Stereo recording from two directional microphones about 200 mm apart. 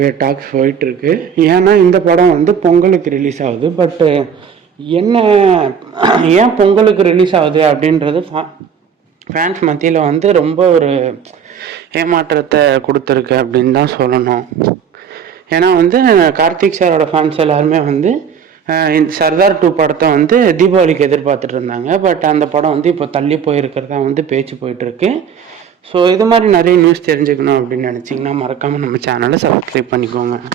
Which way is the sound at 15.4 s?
50° right (ahead or behind).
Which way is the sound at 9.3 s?
40° right (ahead or behind).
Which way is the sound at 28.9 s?
50° right (ahead or behind).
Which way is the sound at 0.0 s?
45° right (ahead or behind).